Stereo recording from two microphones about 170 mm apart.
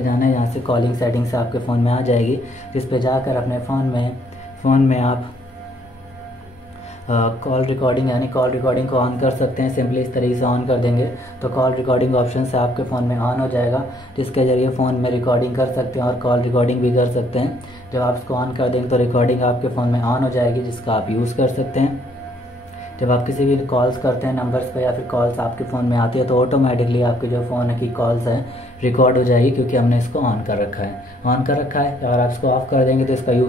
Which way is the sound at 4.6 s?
45° left (ahead or behind).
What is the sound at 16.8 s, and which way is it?
Speech, 45° left (ahead or behind).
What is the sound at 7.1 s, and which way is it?
Speech, 45° left (ahead or behind).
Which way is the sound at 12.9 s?
15° left (ahead or behind).